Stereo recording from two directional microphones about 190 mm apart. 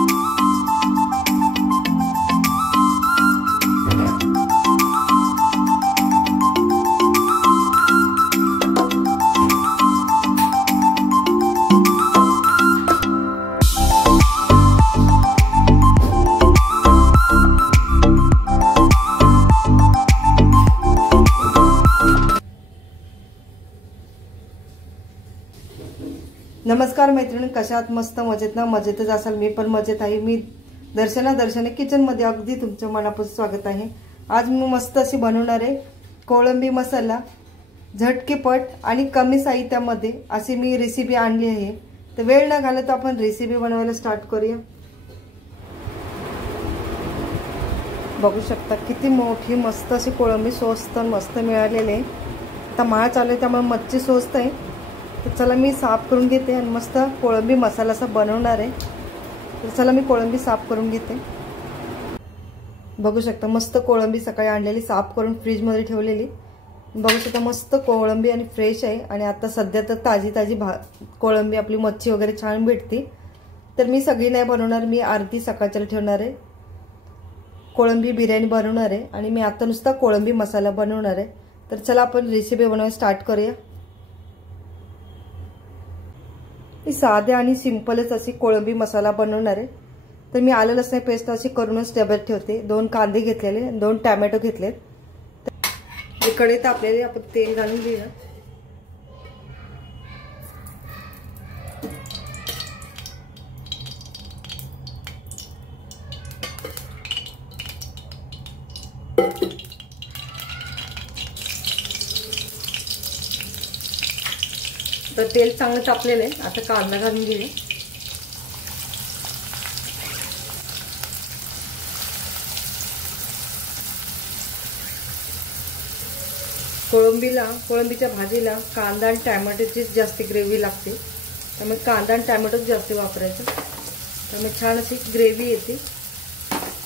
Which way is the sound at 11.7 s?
Centre (ahead or behind).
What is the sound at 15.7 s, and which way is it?
Music, centre (ahead or behind).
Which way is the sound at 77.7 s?
20° left (ahead or behind).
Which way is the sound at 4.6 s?
Centre (ahead or behind).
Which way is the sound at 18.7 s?
Centre (ahead or behind).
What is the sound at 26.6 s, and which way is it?
A woman's voice, 15° left (ahead or behind).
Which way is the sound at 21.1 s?
Centre (ahead or behind).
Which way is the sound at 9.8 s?
Centre (ahead or behind).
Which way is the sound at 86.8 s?
10° left (ahead or behind).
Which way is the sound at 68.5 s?
20° left (ahead or behind).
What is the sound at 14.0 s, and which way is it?
Music, centre (ahead or behind).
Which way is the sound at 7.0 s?
Centre (ahead or behind).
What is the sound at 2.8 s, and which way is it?
Music, centre (ahead or behind).